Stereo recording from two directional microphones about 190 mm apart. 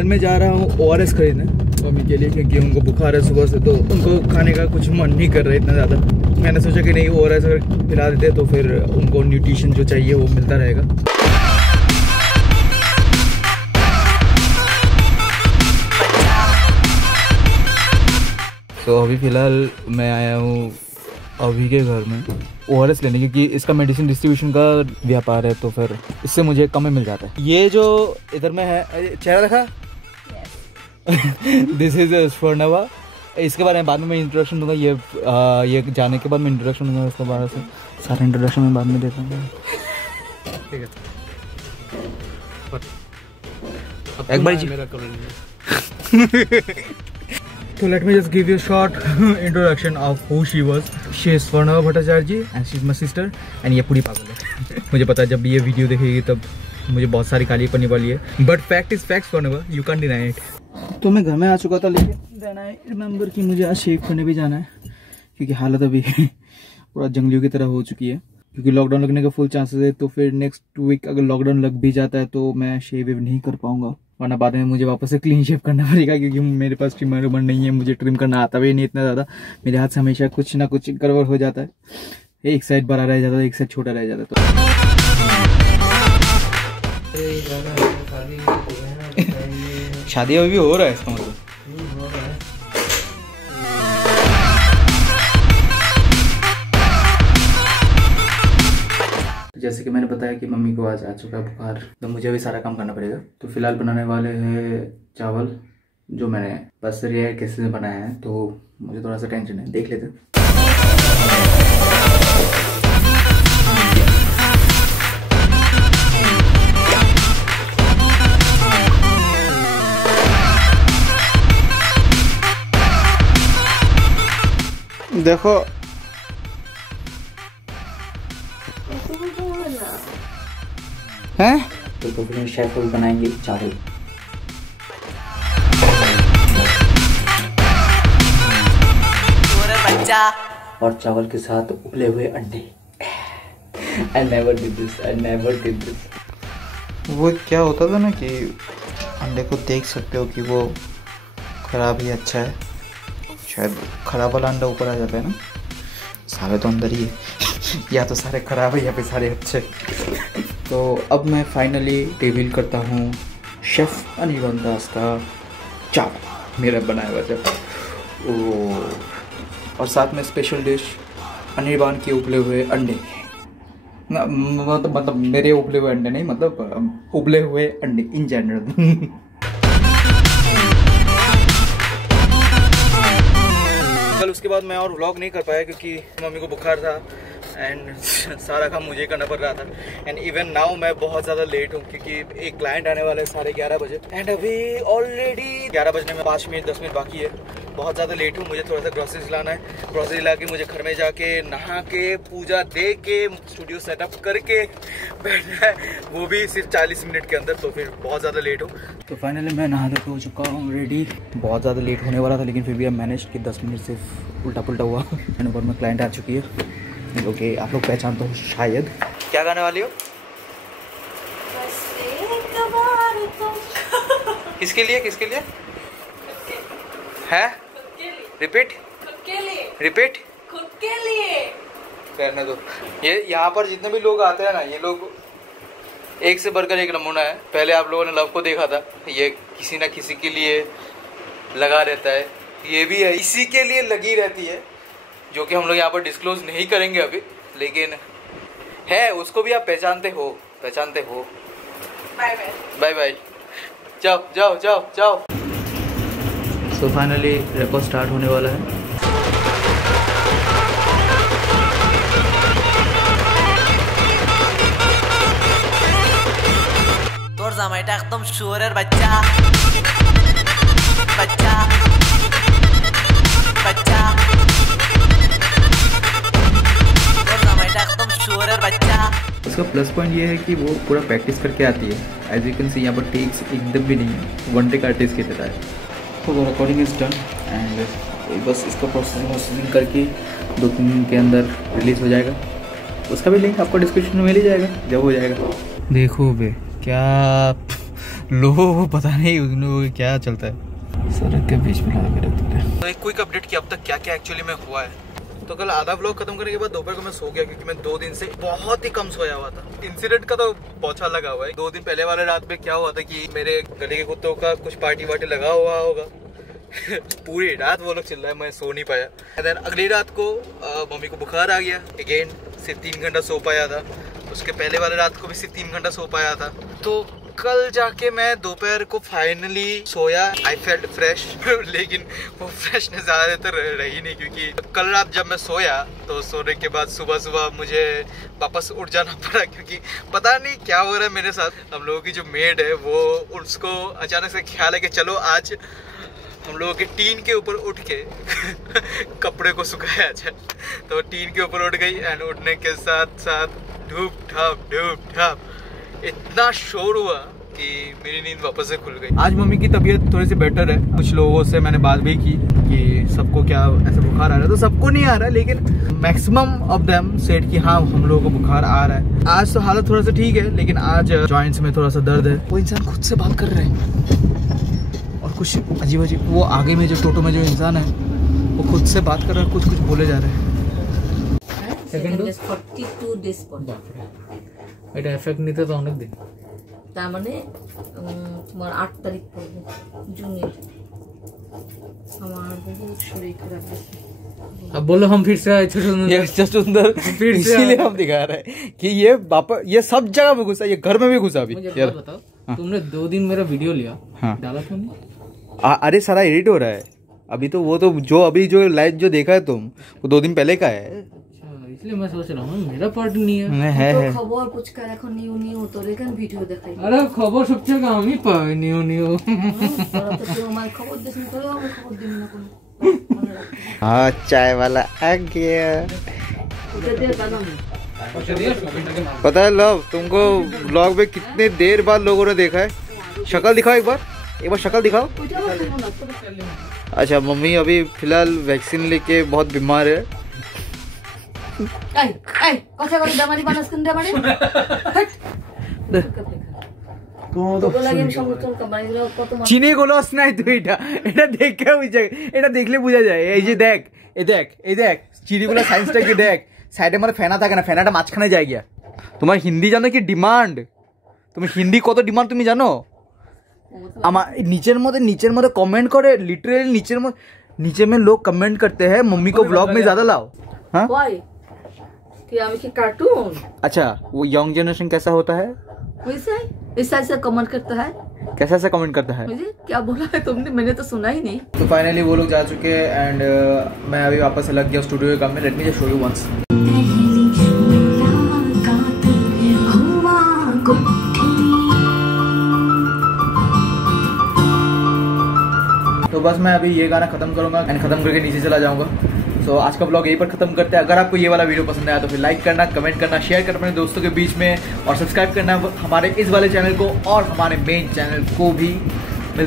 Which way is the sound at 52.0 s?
20° right (ahead or behind).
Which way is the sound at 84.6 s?
Centre (ahead or behind).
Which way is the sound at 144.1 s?
Centre (ahead or behind).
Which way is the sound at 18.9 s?
15° right (ahead or behind).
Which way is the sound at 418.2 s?
15° right (ahead or behind).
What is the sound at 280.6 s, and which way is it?
Speech, centre (ahead or behind).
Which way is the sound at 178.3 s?
15° right (ahead or behind).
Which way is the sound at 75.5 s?
20° left (ahead or behind).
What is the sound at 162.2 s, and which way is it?
Speech, 15° left (ahead or behind).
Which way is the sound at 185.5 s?
5° left (ahead or behind).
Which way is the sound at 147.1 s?
Centre (ahead or behind).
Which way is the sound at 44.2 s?
5° right (ahead or behind).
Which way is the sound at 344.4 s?
60° left (ahead or behind).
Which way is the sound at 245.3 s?
10° right (ahead or behind).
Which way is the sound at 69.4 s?
35° left (ahead or behind).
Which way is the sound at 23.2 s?
25° right (ahead or behind).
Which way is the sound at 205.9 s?
10° right (ahead or behind).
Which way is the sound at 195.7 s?
Centre (ahead or behind).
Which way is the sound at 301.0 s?
Centre (ahead or behind).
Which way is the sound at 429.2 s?
10° left (ahead or behind).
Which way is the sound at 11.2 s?
Centre (ahead or behind).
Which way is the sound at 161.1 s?
15° left (ahead or behind).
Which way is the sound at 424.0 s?
15° left (ahead or behind).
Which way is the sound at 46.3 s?
Centre (ahead or behind).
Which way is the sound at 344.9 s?
10° right (ahead or behind).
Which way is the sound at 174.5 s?
20° right (ahead or behind).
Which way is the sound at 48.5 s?
Centre (ahead or behind).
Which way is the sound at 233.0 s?
10° right (ahead or behind).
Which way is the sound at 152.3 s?
15° left (ahead or behind).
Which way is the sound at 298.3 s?
5° right (ahead or behind).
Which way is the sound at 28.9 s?
60° right (ahead or behind).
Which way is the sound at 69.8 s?
20° left (ahead or behind).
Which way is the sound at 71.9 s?
10° left (ahead or behind).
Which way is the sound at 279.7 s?
10° right (ahead or behind).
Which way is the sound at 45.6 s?
5° right (ahead or behind).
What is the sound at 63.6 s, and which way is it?
Speech, 20° left (ahead or behind).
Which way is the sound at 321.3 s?
5° left (ahead or behind).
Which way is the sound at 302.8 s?
Centre (ahead or behind).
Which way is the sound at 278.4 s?
Centre (ahead or behind).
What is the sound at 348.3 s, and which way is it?
Speech, 5° right (ahead or behind).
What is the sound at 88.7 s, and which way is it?
Music, centre (ahead or behind).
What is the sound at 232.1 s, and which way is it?
A man's voice, 20° right (ahead or behind).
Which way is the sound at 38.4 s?
20° left (ahead or behind).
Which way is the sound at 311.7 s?
10° right (ahead or behind).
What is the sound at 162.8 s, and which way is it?
A man's voice, centre (ahead or behind).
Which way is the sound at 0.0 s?
10° left (ahead or behind).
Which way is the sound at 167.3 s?
Centre (ahead or behind).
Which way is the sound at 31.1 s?
35° right (ahead or behind).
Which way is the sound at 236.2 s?
5° right (ahead or behind).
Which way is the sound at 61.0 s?
20° left (ahead or behind).